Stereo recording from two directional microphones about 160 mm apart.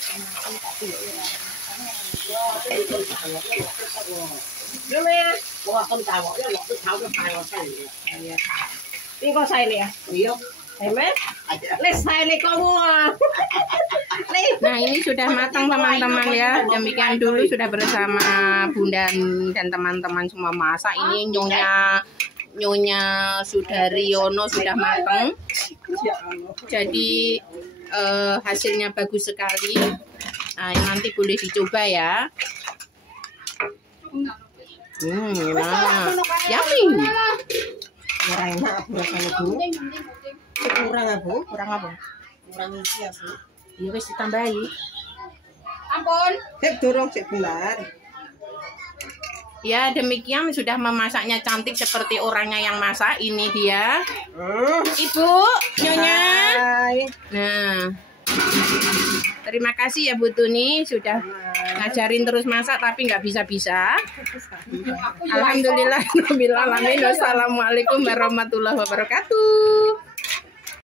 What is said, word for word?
Nó mẹ, bỏ con tàu bỏ cái lọ cái tháo cái tài vào xay này. Đi con xay nè. Nhiều. Thấy mấy? Lấy xay lấy con mua. Nah, ini sudah matang teman-teman ya. Demikian dulu sudah bersama Bunda dan teman-teman semua masak. Ini nyonya nyonya Sudaryono sudah matang. Jadi eh, hasilnya bagus sekali. Nah, nanti boleh dicoba ya. Hmm, nah, yummy. Kurang apa Bu? Kurang apa? Kurang apa? Kurang isi ya Bu. Ya wis ditambahi. Ampun. Sik durung sik benar. Ya, demikian sudah memasaknya cantik seperti orangnya yang masak. Ini dia. Hmm. Ibu, Nyonya. Hai. Nah. Terima kasih ya Bu Tuni sudah ngajarin terus masak tapi nggak bisa-bisa. Alhamdulillah. Wassalamualaikum warahmatullahi wabarakatuh.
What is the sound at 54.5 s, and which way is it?
Speech, 5° right (ahead or behind).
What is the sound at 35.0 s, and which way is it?
A child's voice, 5° left (ahead or behind).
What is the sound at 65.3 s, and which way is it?
Speech, 5° left (ahead or behind).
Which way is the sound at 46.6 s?
55° left (ahead or behind).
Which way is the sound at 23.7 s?
Centre (ahead or behind).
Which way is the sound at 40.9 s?
90° left.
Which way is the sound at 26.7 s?
5° left (ahead or behind).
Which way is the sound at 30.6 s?
10° left (ahead or behind).